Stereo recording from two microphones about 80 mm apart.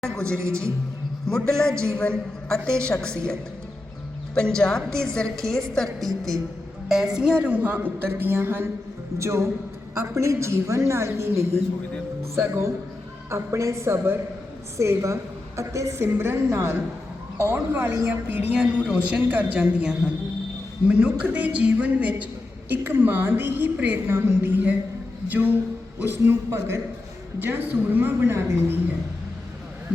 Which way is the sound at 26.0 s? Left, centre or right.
Right.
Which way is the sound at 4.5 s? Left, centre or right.
Centre.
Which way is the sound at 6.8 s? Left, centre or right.
Centre.